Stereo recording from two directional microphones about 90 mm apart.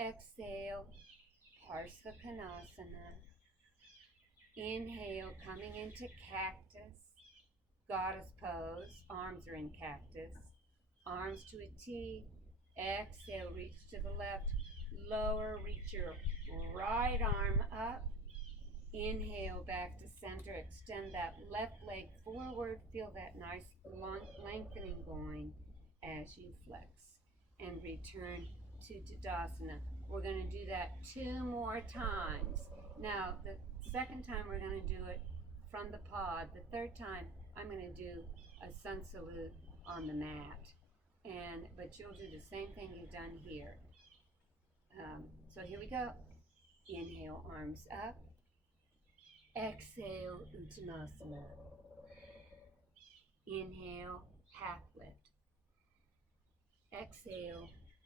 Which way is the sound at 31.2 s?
20° right (ahead or behind).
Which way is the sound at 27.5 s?
20° right (ahead or behind).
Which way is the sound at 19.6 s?
20° right (ahead or behind).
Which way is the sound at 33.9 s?
15° right (ahead or behind).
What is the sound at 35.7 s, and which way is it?
A woman's voice, 20° right (ahead or behind).